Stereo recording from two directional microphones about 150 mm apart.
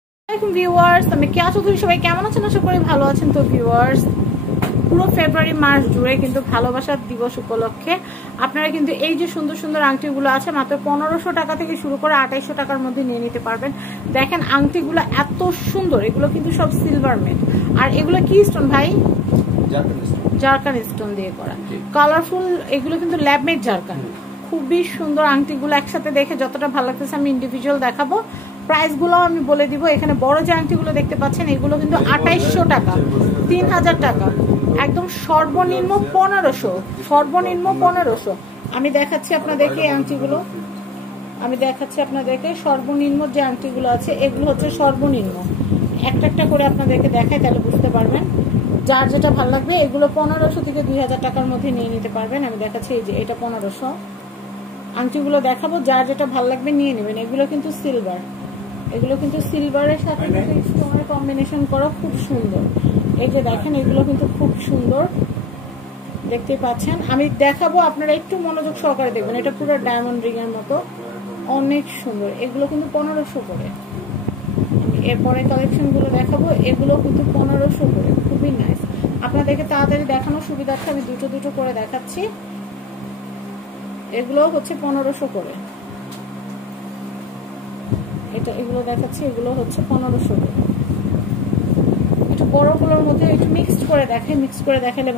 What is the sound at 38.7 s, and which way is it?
A woman's voice, 55° left (ahead or behind).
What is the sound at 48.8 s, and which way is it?
A woman's voice, 35° left (ahead or behind).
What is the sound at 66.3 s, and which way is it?
A woman's voice, 45° left (ahead or behind).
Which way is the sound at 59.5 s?
50° left (ahead or behind).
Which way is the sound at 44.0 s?
55° left (ahead or behind).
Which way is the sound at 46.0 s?
45° left (ahead or behind).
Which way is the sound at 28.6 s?
20° left (ahead or behind).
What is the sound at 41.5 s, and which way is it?
A woman's voice, 65° left (ahead or behind).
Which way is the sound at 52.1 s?
45° left (ahead or behind).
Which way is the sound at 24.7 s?
10° left (ahead or behind).